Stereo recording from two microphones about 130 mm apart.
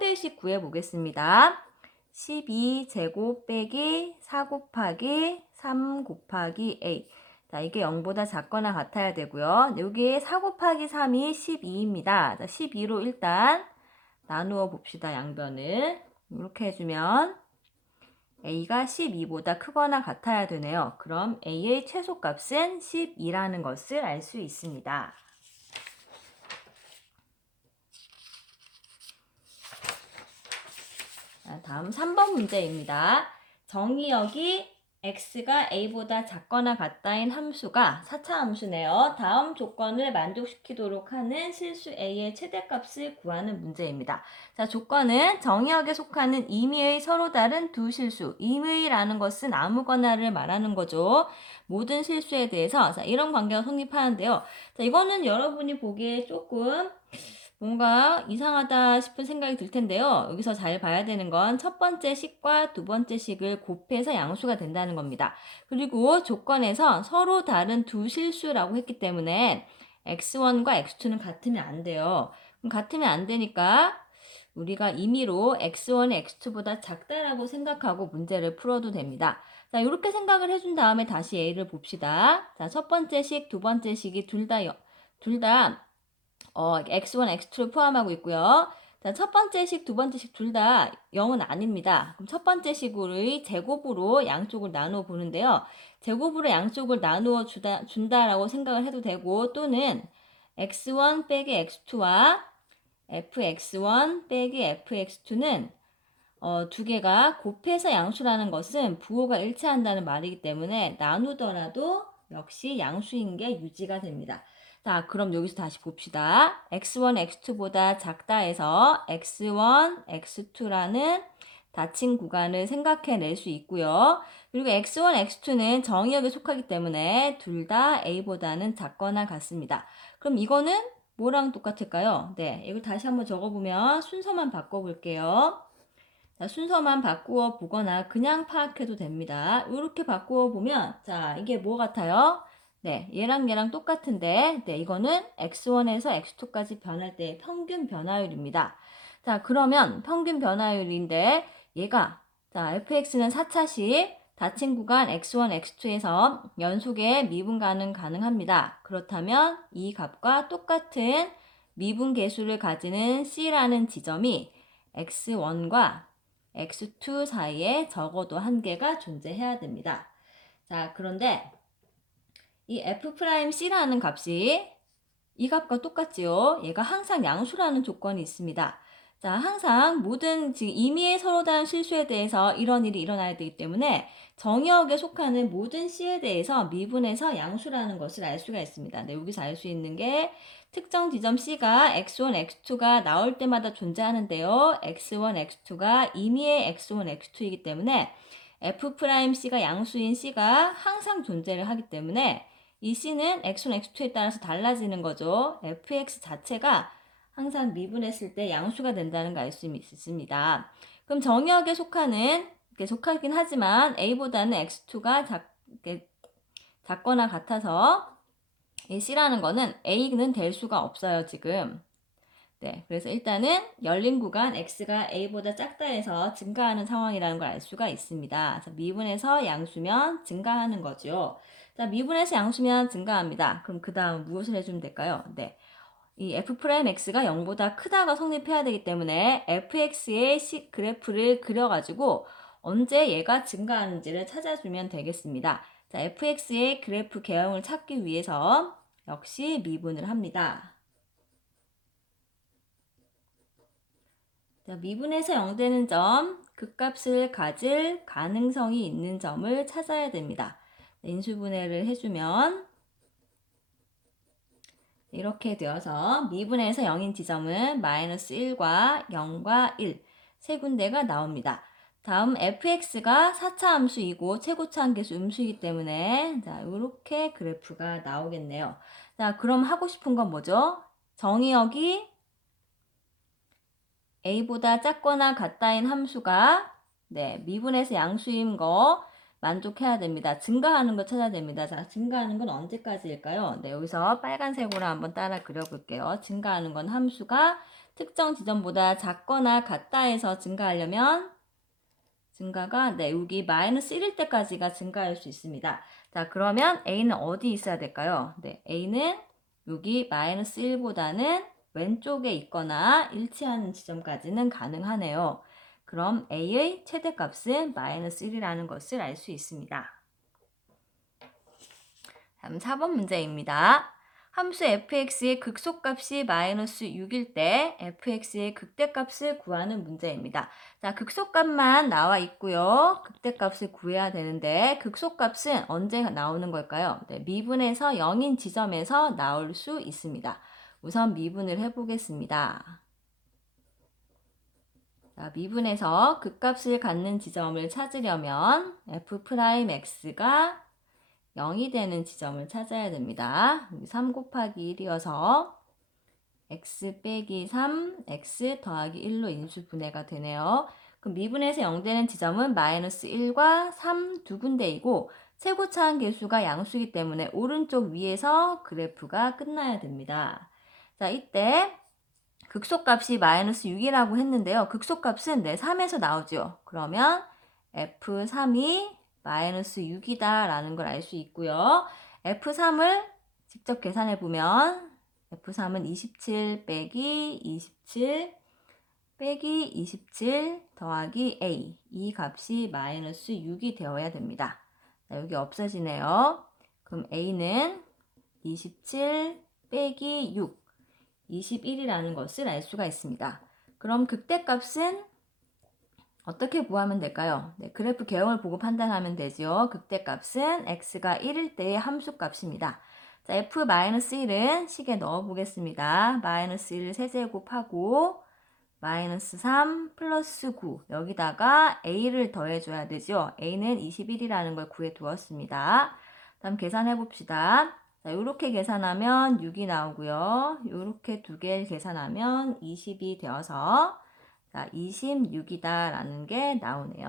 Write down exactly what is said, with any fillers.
대씩 구해보겠습니다. 십이 제곱 빼기 사 곱하기 삼 곱하기 a. 자, 이게 영보다 작거나 같아야 되고요. 여기에 사 곱하기 삼이 십이입니다. 자, 십이로 일단 나누어 봅시다. 양변을. 이렇게 해주면 a가 십이보다 크거나 같아야 되네요. 그럼 a의 최소값은 십이라는 것을 알 수 있습니다. 자, 다음 삼 번 문제입니다. 정의역이 x가 a보다 작거나 같다인 함수가 사 차 함수네요. 다음 조건을 만족시키도록 하는 실수 a의 최대값을 구하는 문제입니다. 자, 조건은 정의역에 속하는 임의의 서로 다른 두 실수. 임의라는 것은 아무거나를 말하는 거죠. 모든 실수에 대해서 자, 이런 관계가 성립하는데요. 자, 이거는 여러분이 보기에 조금 뭔가 이상하다 싶은 생각이 들 텐데요. 여기서 잘 봐야 되는 건 첫 번째 식과 두 번째 식을 곱해서 양수가 된다는 겁니다. 그리고 조건에서 서로 다른 두 실수라고 했기 때문에 엑스 원과 엑스 투는 같으면 안 돼요. 그럼 같으면 안 되니까 우리가 임의로 엑스 원이 엑스 투보다 작다라고 생각하고 문제를 풀어도 됩니다. 자, 이렇게 생각을 해준 다음에 다시 a를 봅시다. 자, 첫 번째 식, 두 번째 식이 둘 다 둘 다 어, 엑스 원, 엑스 투를 포함하고 있고요. 자, 첫 번째 식, 두 번째 식 둘 다 영은 아닙니다. 그럼 첫 번째 식의 제곱으로 양쪽을 나누어 보는데요. 제곱으로 양쪽을 나누어 주다, 준다라고 생각을 해도 되고, 또는 엑스 원 빼기 엑스 투와 에프 엑스 원 빼기 에프 엑스 투는 어, 두 개가 곱해서 양수라는 것은 부호가 일치한다는 말이기 때문에 나누더라도 역시 양수인 게 유지가 됩니다. 자, 그럼 여기서 다시 봅시다. 엑스 원, 엑스 투보다 작다 해서 엑스 원, 엑스 투라는 닫힌 구간을 생각해낼 수 있고요. 그리고 엑스 원, 엑스 투는 정의역에 속하기 때문에 둘 다 a보다는 작거나 같습니다. 그럼 이거는 뭐랑 똑같을까요? 네, 이걸 다시 한번 적어보면 순서만 바꿔볼게요. 자, 순서만 바꾸어 보거나 그냥 파악해도 됩니다. 이렇게 바꾸어 보면 자, 이게 뭐 같아요? 네, 얘랑 얘랑 똑같은데 네, 이거는 엑스 원에서 엑스 투까지 변할 때의 평균 변화율입니다. 자, 그러면 평균 변화율인데 얘가 자, 에프엑스는 사 차씩 닫힌 구간 엑스 원, 엑스 투에서 연속의 미분가는 가능합니다. 그렇다면 이 값과 똑같은 미분 계수를 가지는 C라는 지점이 엑스 원과 엑스 투 사이에 적어도 한 개가 존재해야 됩니다. 자, 그런데 이 F'C라는 값이 이 값과 똑같지요. 얘가 항상 양수라는 조건이 있습니다. 자, 항상 모든 지금 임의의 서로 다른 실수에 대해서 이런 일이 일어나야 되기 때문에 정의역에 속하는 모든 C에 대해서 미분해서 양수라는 것을 알 수가 있습니다. 네, 여기서 알 수 있는 게 특정 지점 C가 엑스 원, 엑스 투가 나올 때마다 존재하는데요. 엑스 원, 엑스 투가 임의의 엑스 원, 엑스 투이기 때문에 F'C가 양수인 C가 항상 존재를 하기 때문에 이 C는 엑스 원, 엑스 투에 따라서 달라지는 거죠. 에프엑스 자체가 항상 미분했을 때 양수가 된다는 걸 알 수 있습니다. 그럼 정의역에 속하는, 속하긴 하지만 A보다는 엑스 투가 작, 작거나 같아서 이 C라는 거는 A는 될 수가 없어요, 지금. 네, 그래서 일단은 열린 구간 x가 a보다 작다 해서 증가하는 상황이라는 걸 알 수가 있습니다. 그래서 미분에서 양수면 증가하는 거죠. 자, 미분에서 양수면 증가합니다. 그럼 그 다음 무엇을 해주면 될까요? 네, 이 f'x가 영보다 크다가 성립해야 되기 때문에 fx의 그래프를 그려가지고 언제 얘가 증가하는지를 찾아주면 되겠습니다. 자, fx의 그래프 개형을 찾기 위해서 역시 미분을 합니다. 자, 미분에서 영 되는 점, 극값을 가질 가능성이 있는 점을 찾아야 됩니다. 인수분해를 해주면 이렇게 되어서 미분에서 영인 지점은 마이너스 일과 영과 일 세 군데가 나옵니다. 다음 fx가 사 차 함수이고 최고차 한계수 음수이기 때문에 자, 이렇게 그래프가 나오겠네요. 자, 그럼 하고 싶은 건 뭐죠? 정의역이 a보다 작거나 같다인 함수가 네, 미분에서 양수인 거 만족해야 됩니다. 증가하는 거 찾아야 됩니다. 자, 증가하는 건 언제까지일까요? 네, 여기서 빨간색으로 한번 따라 그려볼게요. 증가하는 건 함수가 특정 지점보다 작거나 같다 해서 증가하려면 증가가 네, 여기 마이너스 일일 때까지가 증가할 수 있습니다. 자, 그러면 a는 어디 있어야 될까요? 네, a는 여기 마이너스 일보다는 왼쪽에 있거나 일치하는 지점까지는 가능하네요. 그럼 a의 최대값은 마이너스 일이라는 것을 알 수 있습니다. 다음 사 번 문제입니다. 함수 fx의 극소값이 마이너스 육일 때 fx의 극대값을 구하는 문제입니다. 자, 극소값만 나와 있고요. 극대값을 구해야 되는데 극소값은 언제 나오는 걸까요? 네, 미분에서 영인 지점에서 나올 수 있습니다. 우선 미분을 해보겠습니다. 자, 미분에서 극값을 갖는 지점을 찾으려면 f'x가 영이 되는 지점을 찾아야 됩니다. 삼 곱하기 일이어서 x 빼기 삼, x 더하기 일로 인수분해가 되네요. 그럼 미분에서 영 되는 지점은 마이너스 일과 삼 두 군데이고 최고차 한계수가 양수이기 때문에 오른쪽 위에서 그래프가 끝나야 됩니다. 자, 이때 극소값이 마이너스 육이라고 했는데요. 극소값은 네, 삼에서 나오죠. 그러면 에프 삼이 마이너스 육이다 라는 걸 알 수 있고요. 에프 삼을 직접 계산해 보면 에프 삼은 이십칠 빼기 이십칠 빼기 이십칠 더하기 a, 이 값이 마이너스 육이 되어야 됩니다. 자, 여기 없어지네요. 그럼 a는 이십칠 빼기 육, 이십일이라는 것을 알 수가 있습니다. 그럼 극대값은 어떻게 구하면 될까요? 네, 그래프 개형을 보고 판단하면 되죠. 극대값은 x가 일일 때의 함수값입니다. 자, 에프 일은 식에 넣어 보겠습니다. 마이너스 일 세제곱하고 마이너스 삼 플러스 구, 여기다가 a를 더해줘야 되죠. a는 이십일이라는 걸 구해 두었습니다. 다음 계산해 봅시다. 자, 요렇게 계산하면 육이 나오고요. 요렇게 두 개를 계산하면 이십이 되어서 자, 이십육이다 라는 게 나오네요.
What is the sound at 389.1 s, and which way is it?
A woman's voice, 20° left (ahead or behind).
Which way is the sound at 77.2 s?
65° left (ahead or behind).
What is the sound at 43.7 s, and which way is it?
A woman's voice, 25° left (ahead or behind).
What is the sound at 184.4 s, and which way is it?
Speech, 45° left (ahead or behind).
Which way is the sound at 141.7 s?
40° left (ahead or behind).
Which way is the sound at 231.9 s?
45° left (ahead or behind).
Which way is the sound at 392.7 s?
40° left (ahead or behind).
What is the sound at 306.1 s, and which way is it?
A woman's voice, 15° left (ahead or behind).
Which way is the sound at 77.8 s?
40° left (ahead or behind).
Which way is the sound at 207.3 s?
50° left (ahead or behind).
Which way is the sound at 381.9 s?
20° left (ahead or behind).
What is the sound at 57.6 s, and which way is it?
Speech, 50° left (ahead or behind).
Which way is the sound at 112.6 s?
50° left (ahead or behind).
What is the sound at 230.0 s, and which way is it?
Speech, 50° left (ahead or behind).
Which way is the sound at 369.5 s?
45° left (ahead or behind).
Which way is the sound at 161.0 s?
40° left (ahead or behind).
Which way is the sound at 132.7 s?
65° left (ahead or behind).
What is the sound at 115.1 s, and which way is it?
A woman's voice, 35° left (ahead or behind).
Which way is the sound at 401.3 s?
40° left (ahead or behind).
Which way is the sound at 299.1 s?
40° left (ahead or behind).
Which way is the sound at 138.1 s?
45° left (ahead or behind).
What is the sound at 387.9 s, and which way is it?
Speech, 40° left (ahead or behind).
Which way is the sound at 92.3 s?
40° left (ahead or behind).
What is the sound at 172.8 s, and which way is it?
A woman's voice, 60° left (ahead or behind).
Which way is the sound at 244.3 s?
50° left (ahead or behind).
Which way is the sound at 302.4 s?
35° left (ahead or behind).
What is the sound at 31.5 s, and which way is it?
Speech, 40° left (ahead or behind).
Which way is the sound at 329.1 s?
20° left (ahead or behind).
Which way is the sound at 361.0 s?
45° left (ahead or behind).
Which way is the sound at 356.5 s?
35° left (ahead or behind).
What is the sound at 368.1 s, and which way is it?
A woman's voice, 25° left (ahead or behind).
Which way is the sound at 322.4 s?
Centre (ahead or behind).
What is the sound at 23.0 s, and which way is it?
Speech, 20° left (ahead or behind).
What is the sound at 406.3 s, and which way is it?
Speech, 25° left (ahead or behind).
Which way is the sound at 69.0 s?
40° left (ahead or behind).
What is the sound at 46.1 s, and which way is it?
A woman's voice, 25° left (ahead or behind).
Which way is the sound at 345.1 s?
30° left (ahead or behind).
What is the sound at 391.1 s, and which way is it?
Speech, 20° left (ahead or behind).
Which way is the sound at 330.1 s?
10° left (ahead or behind).